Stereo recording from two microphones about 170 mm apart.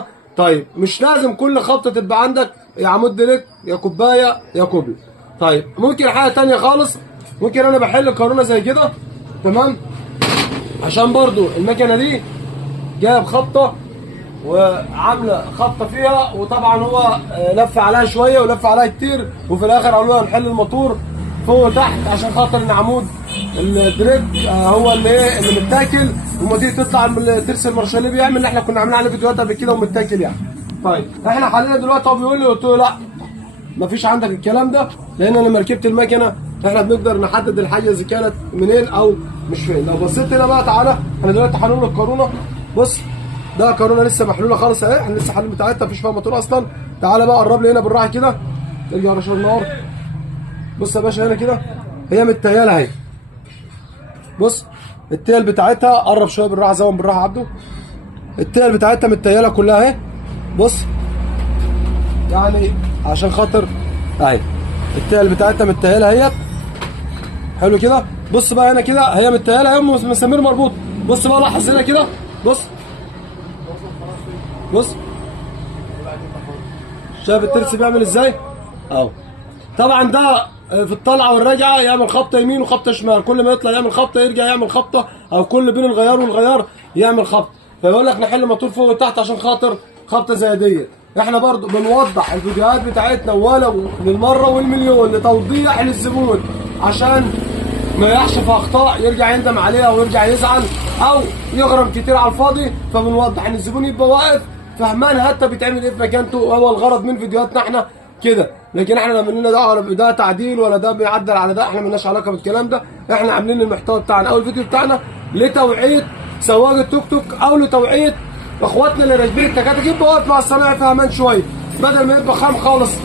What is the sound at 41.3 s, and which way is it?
Speech, 25° left (ahead or behind).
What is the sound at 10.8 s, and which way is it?
Speech, 30° left (ahead or behind).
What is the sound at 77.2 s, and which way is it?
A man's voice, 45° left (ahead or behind).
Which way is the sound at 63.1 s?
45° left (ahead or behind).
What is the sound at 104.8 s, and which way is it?
A man's voice, 20° left (ahead or behind).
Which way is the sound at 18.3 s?
20° left (ahead or behind).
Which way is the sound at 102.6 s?
25° left (ahead or behind).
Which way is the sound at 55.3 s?
35° left (ahead or behind).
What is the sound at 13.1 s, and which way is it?
Speech, 20° left (ahead or behind).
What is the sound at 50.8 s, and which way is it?
Speech, 25° left (ahead or behind).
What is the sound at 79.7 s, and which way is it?
A man's voice, 50° left (ahead or behind).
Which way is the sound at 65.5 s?
35° left (ahead or behind).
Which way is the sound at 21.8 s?
20° left (ahead or behind).